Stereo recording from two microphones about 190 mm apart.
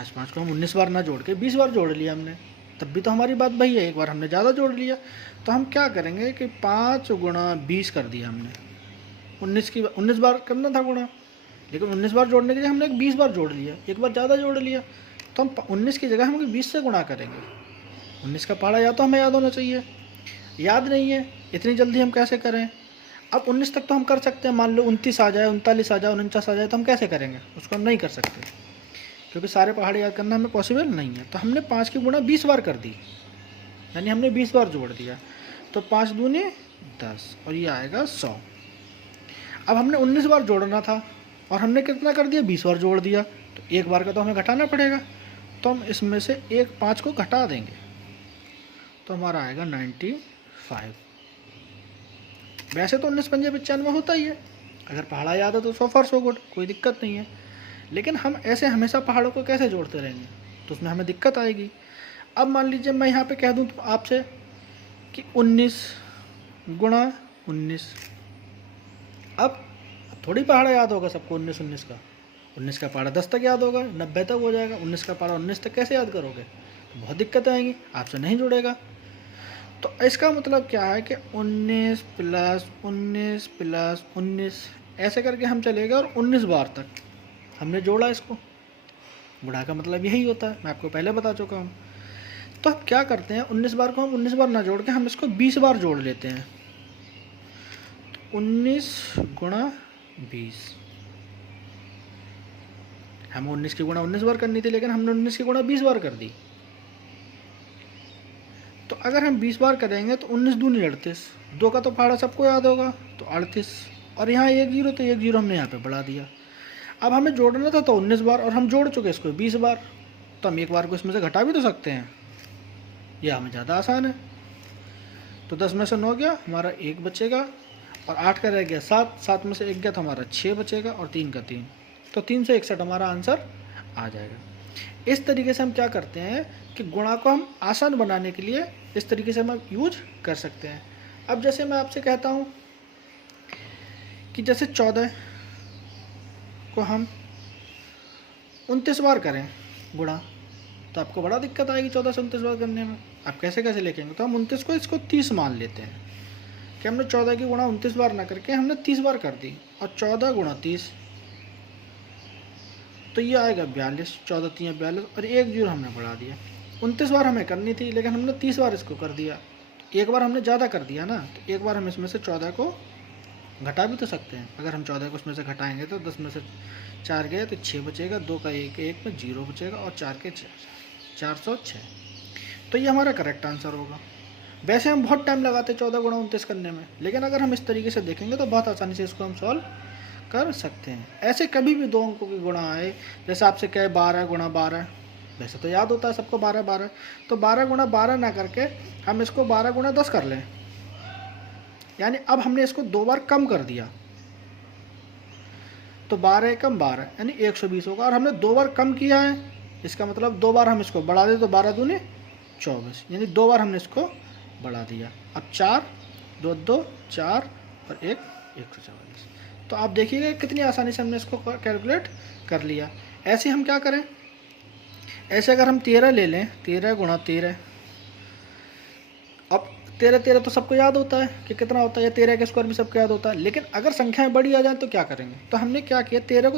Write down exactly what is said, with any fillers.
पाँच पाँच को हम उन्नीस बार ना जोड़ के बीस बार जोड़ लिया हमने, तब भी तो हमारी बात वही है, एक बार हमने ज़्यादा जोड़ लिया। तो हम क्या करेंगे कि पाँच गुणा बीस कर दिया हमने, उन्नीस की उन्नीस बार करना था गुणा, लेकिन उन्नीस बार जोड़ने के लिए हमने एक बीस बार जोड़ लिया, एक बार ज़्यादा जोड़ लिया। तो हम उन्नीस की जगह हम बीस से गुणा करेंगे। उन्नीस का पहाड़ा या तो हमें याद होना चाहिए, याद नहीं है, इतनी जल्दी हम कैसे करें। अब उन्नीस तक तो हम कर सकते हैं, मान लो उनतीस आ जाए, उनतालीस आ जाए, उनचास आ जाए, तो हम कैसे करेंगे, उसको हम नहीं कर सकते क्योंकि सारे पहाड़ याद करना हमें पॉसिबल नहीं है। तो हमने पाँच की गुणा बीस बार कर दी, यानी हमने बीस बार जोड़ दिया। तो पाँच दूनी दस और ये आएगा सौ। अब हमने उन्नीस बार जोड़ना था और हमने कितना कर दिया, बीस बार जोड़ दिया, तो एक बार का तो हमें घटाना पड़ेगा। तो हम इसमें से एक पाँच को घटा देंगे तो हमारा आएगा नाइन्टी फाइव। वैसे तो उन्नीस पंजे पचानवे होता ही है, अगर पहाड़ा याद है तो सो फार सो गुड, कोई दिक्कत नहीं है। लेकिन हम ऐसे हमेशा पहाड़ों को कैसे जोड़ते रहेंगे, तो उसमें हमें दिक्कत आएगी। अब मान लीजिए मैं यहाँ पे कह दूँ तो आपसे कि उन्नीस गुणा उन्नीस, अब थोड़ी पहाड़ा याद होगा सबको उन्नीस उन्नीस का, उन्नीस का पहाड़ा दस तक याद होगा, नब्बे तक हो जाएगा, उन्नीस का पहाड़ा उन्नीस तक कैसे याद करोगे, तो बहुत दिक्कतें आएंगी, आपसे नहीं जुड़ेगा। तो इसका मतलब क्या है कि उन्नीस प्लस उन्नीस प्लस उन्नीस ऐसे करके हम चलेगा और उन्नीस बार तक हमने जोड़ा इसको। गुणा का मतलब यही होता है, मैं आपको पहले बता चुका हूँ। तो अब क्या करते हैं, उन्नीस बार को हम उन्नीस बार ना जोड़ के हम इसको बीस बार जोड़ लेते हैं। उन्नीस गुणा बीस, हम उन्नीस की गुणा उन्नीस बार करनी थी, लेकिन हमने उन्नीस की गुणा बीस बार कर दी। तो अगर हम बीस बार करेंगे तो उन्नीस दूनी अड़तीस, दो का तो पहाड़ा सबको याद होगा, तो अड़तीस, और यहाँ एक जीरो, तो एक जीरो हमने यहाँ पे बढ़ा दिया। अब हमें जोड़ना था तो उन्नीस बार, और हम जोड़ चुके इसको बीस बार, तो हम एक बार को इसमें से घटा भी तो सकते हैं, यह हमें ज़्यादा आसान है। तो दस में से नौ गया, हमारा एक बचेगा, और आठ का रह गया सात, सात में से एक गया तो हमारा छः बचेगा, और तीन का तीन, तो तीन सौ इकसठ हमारा आंसर आ जाएगा। इस तरीके से हम क्या करते हैं कि गुणा को हम आसान बनाने के लिए इस तरीके से हम यूज कर सकते हैं। अब जैसे मैं आपसे कहता हूँ कि जैसे चौदह को हम उनतीस बार करें गुणा, तो आपको बड़ा दिक्कत आएगी चौदह से उनतीस बार करने में। आप कैसे कैसे लिखेंगे, तो हम उनतीस को इसको तीस मान लेते हैं कि हमने चौदह की गुणा उनतीस बार ना करके हमने तीस बार कर दी, और चौदह गुणा तीस तो ये आएगा बयालीस, चौदह तीन बयालीस, और एक जीरो हमने बढ़ा दिया। उनतीस बार हमें करनी थी, लेकिन हमने तीस बार इसको कर दिया, एक बार हमने ज़्यादा कर दिया ना, तो एक बार हम इसमें से चौदह को घटा भी तो सकते हैं। अगर हम चौदह को इसमें से घटाएंगे तो दस में से चार गए तो छः बचेगा, दो का एक एक में जीरो बचेगा, और चार के चार, चार सौ छः, तो ये हमारा करेक्ट आंसर होगा। वैसे हम बहुत टाइम लगाते चौदह गुणा उनतीस करने में, लेकिन अगर हम इस तरीके से देखेंगे तो बहुत आसानी से इसको हम सॉल्व कर सकते हैं। ऐसे कभी भी दो अंकों की गुणा आए, जैसे आपसे कहे बारह गुणा बारह, वैसे तो याद होता है सबको बारह बारह, तो बारह गुणा बारह ना करके हम इसको बारह गुणा दस कर लें, यानी अब हमने इसको दो बार कम कर दिया, तो बारह कम बारह यानी एक सौ बीस होगा, और हमने दो बार कम किया है, इसका मतलब दो बार हम इसको बढ़ा दें तो बारह दूनी चौबीस, यानी दो बार हमने इसको बढ़ा दिया। अब चार दो दो चार और एक एक सौ चौवालीस, तो आप देखिएगा कितनी आसानी से हमने इसको कैलकुलेट कर लिया। ऐसे हम क्या करें, ऐसे अगर हम तेरह ले लें, तेरह गुणा तेरह, अब तेरह तेरह तो सबको याद होता है कि कितना होता है, या तेरह का स्क्वायर भी सबको याद होता है, लेकिन अगर संख्याएं बड़ी आ जाए तो क्या करेंगे, तो हमने क्या किया, तेरह को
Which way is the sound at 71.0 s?
45° right (ahead or behind).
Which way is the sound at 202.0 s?
50° right (ahead or behind).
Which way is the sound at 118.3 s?
55° right (ahead or behind).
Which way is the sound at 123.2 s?
50° right (ahead or behind).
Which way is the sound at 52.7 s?
55° right (ahead or behind).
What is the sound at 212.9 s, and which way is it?
Speech, 55° right (ahead or behind).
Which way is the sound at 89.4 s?
50° right (ahead or behind).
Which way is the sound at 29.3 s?
50° right (ahead or behind).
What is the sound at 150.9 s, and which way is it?
Speech, 50° right (ahead or behind).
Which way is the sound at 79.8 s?
55° right (ahead or behind).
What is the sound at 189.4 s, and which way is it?
Speech, 50° right (ahead or behind).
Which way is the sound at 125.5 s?
55° right (ahead or behind).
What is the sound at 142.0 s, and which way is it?
Speech, 50° right (ahead or behind).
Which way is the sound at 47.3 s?
55° right (ahead or behind).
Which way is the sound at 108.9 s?
55° right (ahead or behind).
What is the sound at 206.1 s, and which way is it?
Speech, 50° right (ahead or behind).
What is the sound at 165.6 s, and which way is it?
Speech, 60° right (ahead or behind).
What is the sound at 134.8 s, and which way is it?
Speech, 55° right (ahead or behind).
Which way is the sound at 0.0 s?
55° right (ahead or behind).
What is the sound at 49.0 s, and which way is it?
A man's voice, 55° right (ahead or behind).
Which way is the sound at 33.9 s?
50° right (ahead or behind).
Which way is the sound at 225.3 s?
55° right (ahead or behind).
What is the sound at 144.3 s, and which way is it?
Speech, 55° right (ahead or behind).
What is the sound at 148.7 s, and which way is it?
Speech, 55° right (ahead or behind).